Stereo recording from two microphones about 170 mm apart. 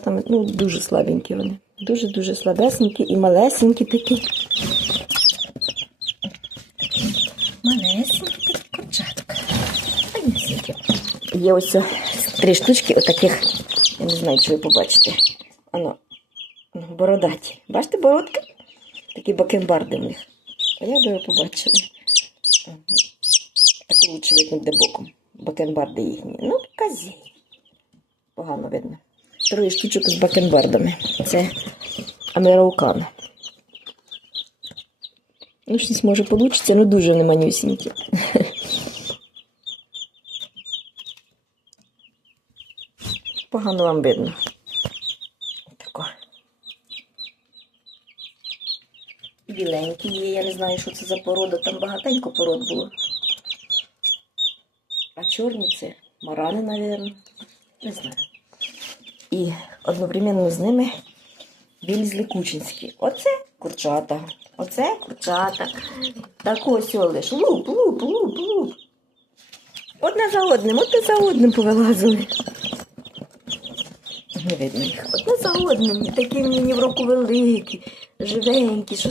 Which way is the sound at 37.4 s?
50° left (ahead or behind).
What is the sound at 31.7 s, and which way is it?
Chicken, 30° left (ahead or behind).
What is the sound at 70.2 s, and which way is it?
Speech, 5° left (ahead or behind).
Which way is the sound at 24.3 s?
50° left (ahead or behind).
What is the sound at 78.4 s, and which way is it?
Speech, 5° left (ahead or behind).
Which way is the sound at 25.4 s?
15° left (ahead or behind).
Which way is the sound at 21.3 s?
35° left (ahead or behind).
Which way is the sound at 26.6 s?
15° left (ahead or behind).